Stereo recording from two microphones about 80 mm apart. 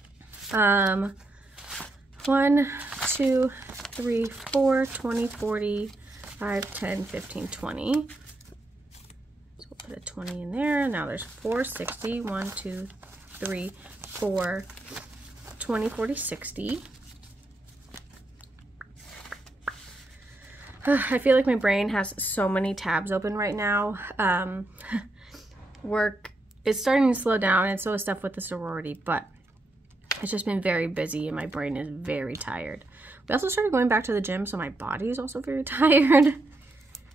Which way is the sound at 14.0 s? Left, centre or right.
Right.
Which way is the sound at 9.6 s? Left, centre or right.
Centre.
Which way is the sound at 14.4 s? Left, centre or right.
Centre.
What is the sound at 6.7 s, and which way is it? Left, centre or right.
Speech, right.